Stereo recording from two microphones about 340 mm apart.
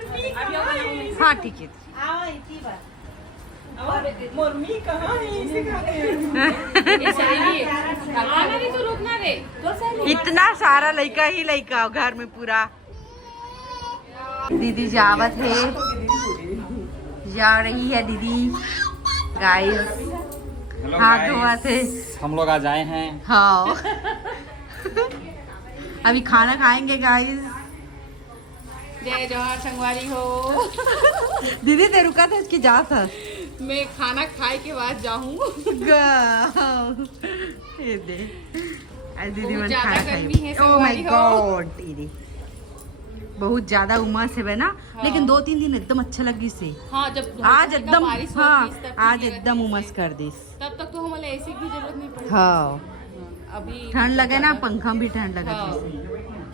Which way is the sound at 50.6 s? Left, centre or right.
Centre.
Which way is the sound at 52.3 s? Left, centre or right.
Left.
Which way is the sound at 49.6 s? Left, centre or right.
Left.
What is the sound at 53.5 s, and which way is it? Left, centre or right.
A woman's voice, centre.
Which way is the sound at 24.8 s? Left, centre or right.
Centre.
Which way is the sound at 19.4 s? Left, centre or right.
Centre.